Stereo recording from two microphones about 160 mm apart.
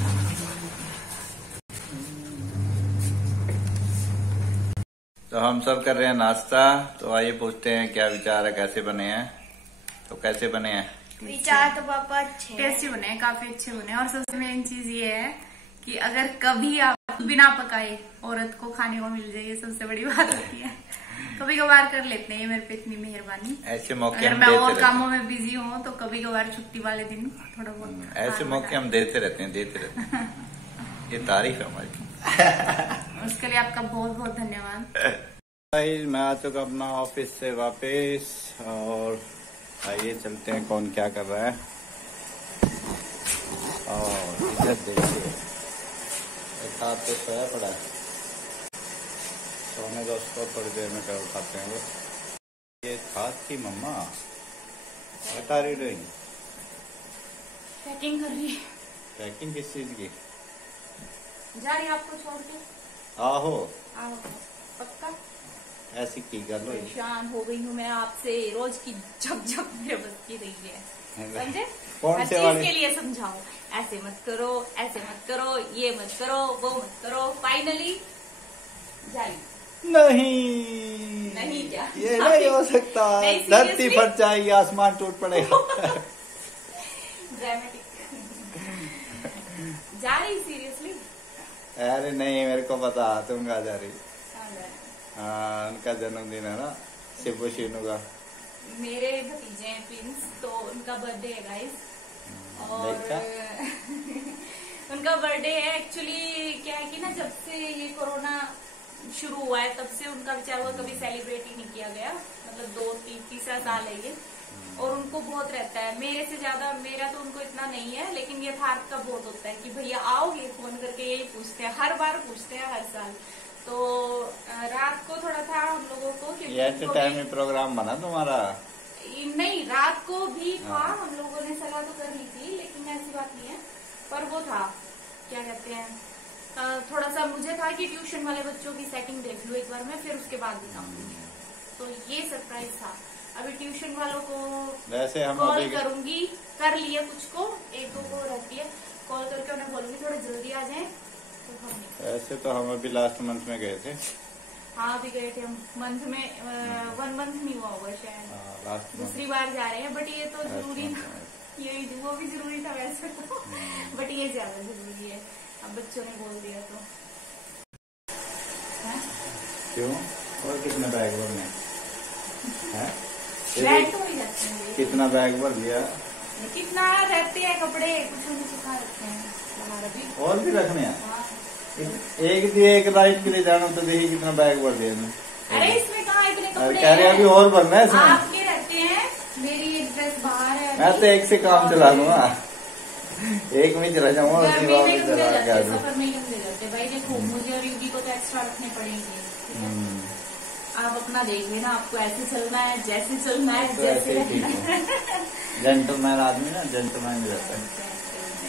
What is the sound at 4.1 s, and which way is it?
Vehicle, 20° left (ahead or behind).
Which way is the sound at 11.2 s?
Centre (ahead or behind).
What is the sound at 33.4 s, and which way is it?
Speech, 20° left (ahead or behind).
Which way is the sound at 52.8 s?
Centre (ahead or behind).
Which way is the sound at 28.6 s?
5° right (ahead or behind).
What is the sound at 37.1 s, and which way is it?
Speech, 15° left (ahead or behind).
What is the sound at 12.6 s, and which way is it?
A woman's voice, 15° left (ahead or behind).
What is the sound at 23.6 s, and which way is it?
Speech, 10° right (ahead or behind).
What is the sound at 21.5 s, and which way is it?
A woman's voice, 20° left (ahead or behind).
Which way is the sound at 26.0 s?
15° left (ahead or behind).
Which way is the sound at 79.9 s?
Centre (ahead or behind).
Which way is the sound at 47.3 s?
Centre (ahead or behind).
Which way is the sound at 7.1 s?
10° right (ahead or behind).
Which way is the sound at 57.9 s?
Centre (ahead or behind).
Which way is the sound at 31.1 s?
5° right (ahead or behind).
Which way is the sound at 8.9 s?
10° right (ahead or behind).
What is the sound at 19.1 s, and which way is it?
A woman's voice, 15° left (ahead or behind).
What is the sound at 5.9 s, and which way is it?
Speech, 5° right (ahead or behind).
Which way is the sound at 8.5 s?
5° right (ahead or behind).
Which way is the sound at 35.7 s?
5° left (ahead or behind).